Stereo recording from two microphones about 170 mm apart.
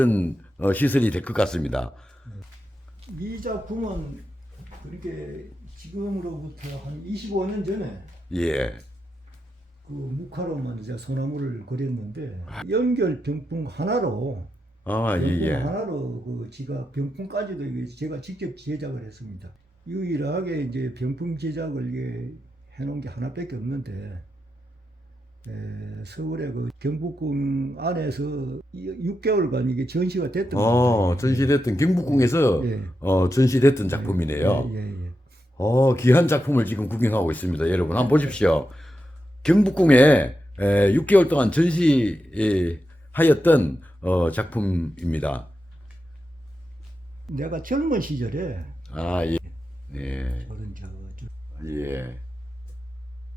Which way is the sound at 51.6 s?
15° right (ahead or behind).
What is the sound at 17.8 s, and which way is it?
Speech, 75° right (ahead or behind).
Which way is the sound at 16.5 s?
75° right (ahead or behind).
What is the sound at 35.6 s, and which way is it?
Speech, 15° left (ahead or behind).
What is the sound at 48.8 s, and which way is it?
Speech, 5° left (ahead or behind).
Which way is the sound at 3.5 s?
55° right (ahead or behind).